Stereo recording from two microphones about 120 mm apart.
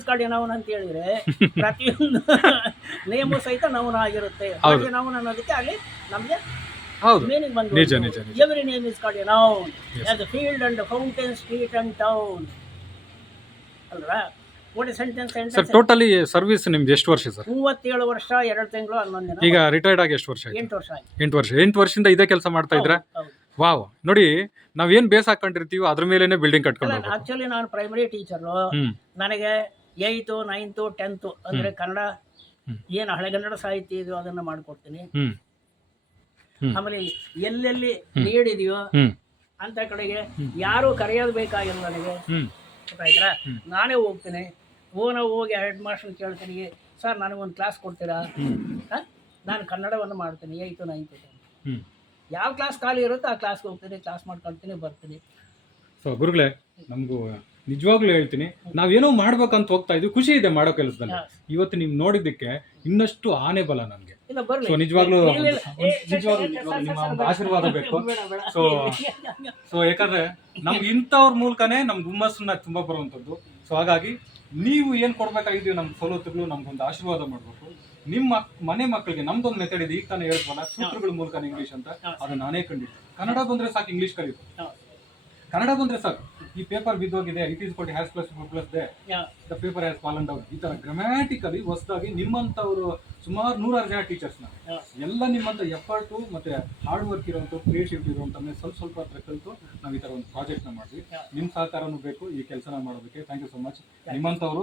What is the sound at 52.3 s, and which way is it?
Speech, 30° right (ahead or behind).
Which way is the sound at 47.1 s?
25° right (ahead or behind).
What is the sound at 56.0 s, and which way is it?
Speech, 90° left.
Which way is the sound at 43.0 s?
10° right (ahead or behind).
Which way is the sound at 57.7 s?
90° left.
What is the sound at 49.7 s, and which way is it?
Speech, 30° right (ahead or behind).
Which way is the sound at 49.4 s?
40° right (ahead or behind).